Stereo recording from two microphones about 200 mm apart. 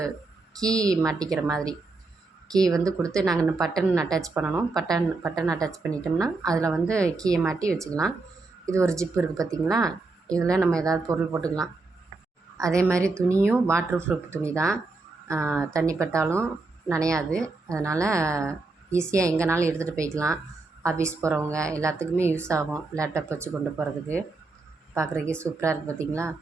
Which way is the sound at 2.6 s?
15° right (ahead or behind).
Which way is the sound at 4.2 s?
15° right (ahead or behind).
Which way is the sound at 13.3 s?
15° right (ahead or behind).